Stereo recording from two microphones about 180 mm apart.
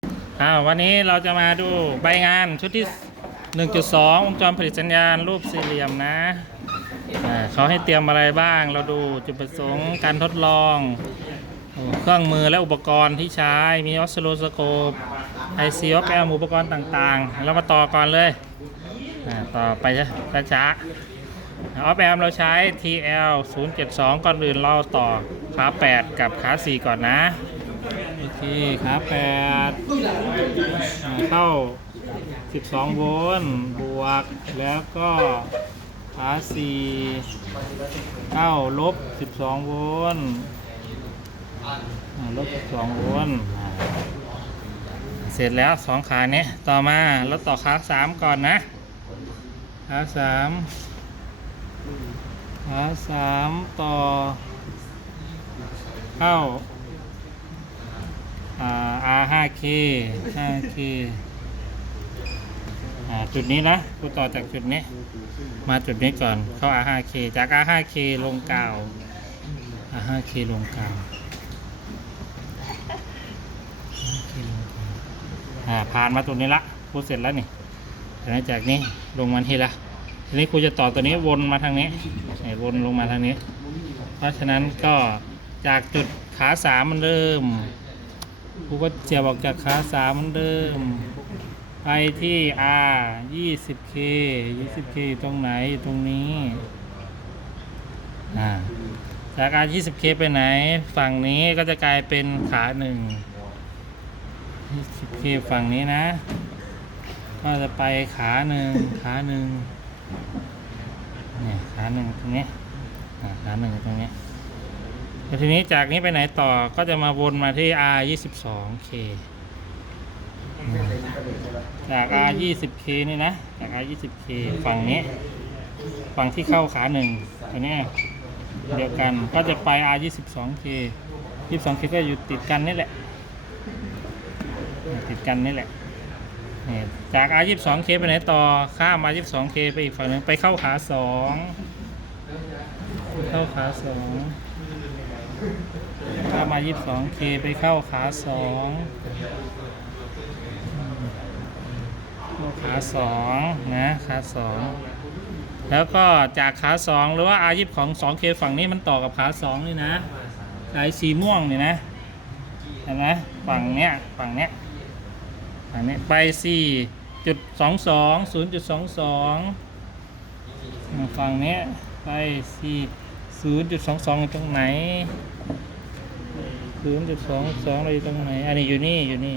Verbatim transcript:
อ่าวันนี้เราจะมาดูใบงานชุดที่ หนึ่งจุดสอง วงจรผลิตสัญญาณรูปสี่เหลี่ยมนะอ่าเขาให้เตรียมอะไรบ้างเราดูจุดประสงค์การทดลองเครื่องมือและอุปกรณ์ที่ใช้มีออสซิลโลสโคป ไอ ซี โอ แอล อุปกรณ์ต่างๆเรามาต่อก่อนเลยอ่าต่อไปช้าๆออฟแอมเราใช้ ที แอล ศูนย์เจ็ดสอง ก่อนอื่นเราต่อขาแปดกับขาสี่ก่อนนะโอเคขาแปดเข้าสิบสองโวลต์บวกแล้วก็ขาสี่เข้าลบสิบสองโวลต์ลบสิบสองโวลต์เสร็จแล้วสองขาเนี้ยต่อมาแล้วต่อขาสามก่อนนะขาสามขาสามต่อเข้า อาร์ ห้า เค ห้า เค จุดนี้นะกูต่อจากจุดนี้มาจุดนี้ก่อนเข้า อาร์ ห้า เค จาก อาร์ ห้า เค ลงกาว อาร์ ห้า เค ลงกาวผ่านมาตรงนี้ละกูเสร็จแล้วนี่หลังจากนี้ลงมาที่ละทีนี้กูจะต่อตัวนี้วนมาทางนี้วนลงมาทางนี้เพราะฉะนั้นก็จากจุดขาสามมันเริ่มกูก็เสียบออกจากขาสามมันเริ่มไปที่ อาร์ ยี่สิบ เค ยี่สิบ เค ตรงไหนตรงนี้อ่าจาก อาร์ ยี่สิบ เค ไปไหนฝั่งนี้ก็จะกลายเป็นขาหนึ่งยี่สิบ เค ฝั่งนี้นะก็จะไปขาหนึ่งขาหนึ่งเนี่ยขาหนึ่งตรงนี้ขาหนึ่งตรงนี้แล้วทีนี้จากนี้ไปไหนต่อก็จะมาวนมาที่ อาร์ ยี่สิบสอง เค จาก อาร์ ยี่สิบ เค นี่นะจาก อาร์ ยี่สิบ เค ฝั่งนี้ฝั่งที่เข้าขาหนึ่งตัวนี้เดียวกันก็จะไป อาร์ ยี่สิบสอง เค ยี่สิบสอง เค ก็อยู่ติดกันนี่แหละติดกันนี่แหละจาก อาร์ ยี่สิบสอง เค ไปไหนต่อข้าม อาร์ ยี่สิบสอง เค ไปอีกฝั่งนึงไปเข้าขาสองเข้าขาสองข้าม อาร์ ยี่สิบสอง เค ไปเข้าขาสองเข้าขาสองนะขาสองแล้วก็จากขาสองหรือว่า อาร์ ยี่สิบสอง เค ฝั่งนี้มันต่อกับขาสองนี่นะสายสีม่วงนี่นะเห็นไหมฝั่งเนี้ยฝั่งเนี้ยอันนี้ไป สี่จุดสองสอง ศูนย์จุดสองสองฝั่งนี้ไป สี่ ศูนย์จุดสองสอง อยู่ตรงไหน ศูนย์จุดสองสอง อะไรอยู่ตรงไหนอันนี้อยู่นี่อยู่นี่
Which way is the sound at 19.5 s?
70° right (ahead or behind).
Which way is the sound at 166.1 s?
60° right (ahead or behind).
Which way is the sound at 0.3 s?
75° right (ahead or behind).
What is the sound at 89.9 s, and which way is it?
Speech, 50° right (ahead or behind).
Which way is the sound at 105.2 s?
60° right (ahead or behind).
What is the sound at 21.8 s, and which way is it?
Speech, 70° right (ahead or behind).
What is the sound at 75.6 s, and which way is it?
Speech, 40° right (ahead or behind).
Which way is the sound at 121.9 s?
45° right (ahead or behind).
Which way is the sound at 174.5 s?
80° right.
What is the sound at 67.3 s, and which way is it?
Speech, 55° right (ahead or behind).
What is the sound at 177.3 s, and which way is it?
Speech, 65° right (ahead or behind).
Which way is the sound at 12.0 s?
65° right (ahead or behind).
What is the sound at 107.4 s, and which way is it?
Speech, 55° right (ahead or behind).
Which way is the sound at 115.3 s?
65° right (ahead or behind).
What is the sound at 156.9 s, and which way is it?
Speech, 70° right (ahead or behind).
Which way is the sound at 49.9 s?
70° right (ahead or behind).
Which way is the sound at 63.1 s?
40° right (ahead or behind).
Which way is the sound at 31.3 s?
40° right (ahead or behind).